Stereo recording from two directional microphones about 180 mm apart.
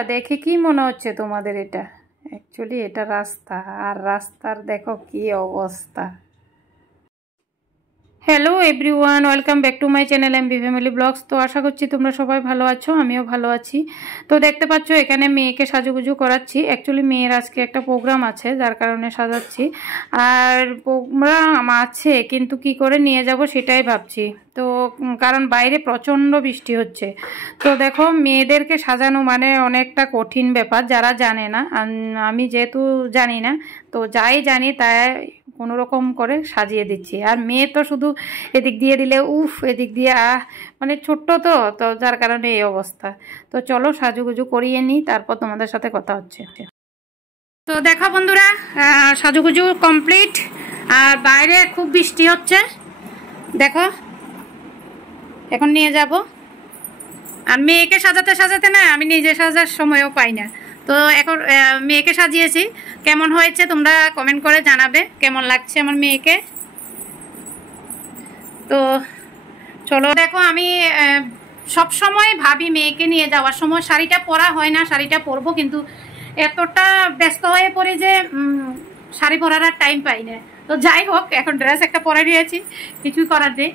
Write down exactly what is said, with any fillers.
দেখে কি মনে হচ্ছে তোমাদের? এটা অ্যাকচুয়ালি এটা রাস্তা, আর রাস্তার দেখো কি অবস্থা। Hello everyone, welcome back to my channel MB family blogs. তো আশা করছি তোমরা সবাই ভালো আছো, আমিও ভালো আছি। তো দেখতে পাচ্ছ এখানে মেয়েকে সাজুগুজু করাচ্ছি। অ্যাকচুয়ালি মেয়ের আজকে একটা প্রোগ্রাম আছে, যার কারণে সাজাচ্ছি। আর প্রোগ্রাম আছে কিন্তু কি করে নিয়ে যাব সেটাই ভাবছি। তো কারণ বাইরে প্রচণ্ড বৃষ্টি হচ্ছে। তো দেখো মেয়েদেরকে সাজানো মানে অনেকটা কঠিন ব্যাপার, যারা জানে না। আমি যেহেতু জানি না, তো যাই জানি তাই কোনো রকম করে সাজিয়ে দিচ্ছি। আর মেয়ে তো শুধু এদিক দিয়ে দিলে উফ, এদিক দিয়ে আহ, মানে ছোট্ট তো তো যার কারণে এই অবস্থা। তো চলো সাজুগুজু করিয়ে নিই, তারপর তোমাদের সাথে কথা হচ্ছে। তো দেখো বন্ধুরা, সাজুগুজু কমপ্লিট। আর বাইরে খুব বৃষ্টি হচ্ছে, দেখো এখন নিয়ে যাব। আর মেয়েকে সাজাতে সাজাতে না আমি নিজে সাজার সময়ও পাই না। তো এখন মেয়েকে সাজিয়েছি, কেমন হয়েছে তোমরা কমেন্ট করে জানাবে কেমন লাগছে আমার মেয়েকে। তো চলো দেখো, আমি সব সময় ভাবি মেয়েকে নিয়ে যাওয়ার সময় শাড়িটা পরা হয় না, শাড়িটা পরবো, কিন্তু এতটা ব্যস্ত হয়ে পড়ি যে শাড়ি পরার আর টাইম পাই না। তো যাই হোক, এখন ড্রেস একটা পরে নিয়েছি, কিছুই করার নেই।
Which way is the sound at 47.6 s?
5° left (ahead or behind).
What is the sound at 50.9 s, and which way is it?
A woman's voice, 25° left (ahead or behind).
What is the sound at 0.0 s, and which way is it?
A woman's voice, 15° right (ahead or behind).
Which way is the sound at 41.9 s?
15° right (ahead or behind).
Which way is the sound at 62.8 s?
Centre (ahead or behind).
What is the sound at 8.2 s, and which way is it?
A woman's voice, 15° right (ahead or behind).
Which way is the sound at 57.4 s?
Centre (ahead or behind).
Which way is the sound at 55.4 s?
Centre (ahead or behind).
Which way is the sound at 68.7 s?
5° left (ahead or behind).